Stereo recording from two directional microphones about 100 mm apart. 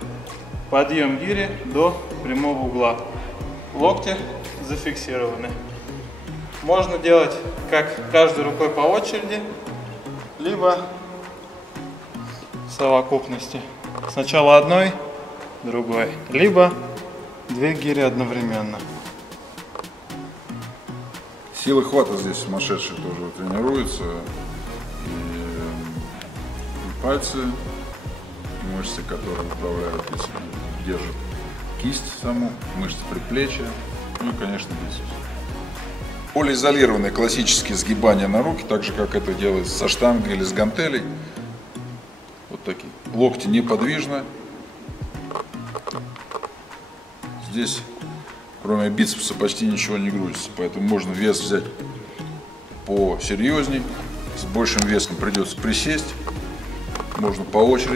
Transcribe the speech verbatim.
Подъем гири до прямого угла. Локти зафиксированы. Можно делать как каждой рукой по очереди, либо в совокупности. Сначала одной, другой, либо две гири одновременно. Силы хвата здесь сумасшедшие тоже тренируются. И, и пальцы, мышцы, которые управляют, если держат кисть саму, мышцы предплечья, ну и, конечно, бицепс. Полиизолированные классические сгибания на руки, так же, как это делается со штангой или с гантелей. Вот такие. Локти неподвижно. Здесь, кроме бицепса, почти ничего не грузится, поэтому можно вес взять посерьезней. С большим весом придется присесть. Можно по очереди.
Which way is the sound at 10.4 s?
Centre (ahead or behind).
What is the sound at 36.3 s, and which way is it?
Speech, centre (ahead or behind).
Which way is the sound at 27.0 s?
15° right (ahead or behind).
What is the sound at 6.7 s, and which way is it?
A man's voice, 5° left (ahead or behind).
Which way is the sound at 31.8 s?
15° right (ahead or behind).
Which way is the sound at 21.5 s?
20° right (ahead or behind).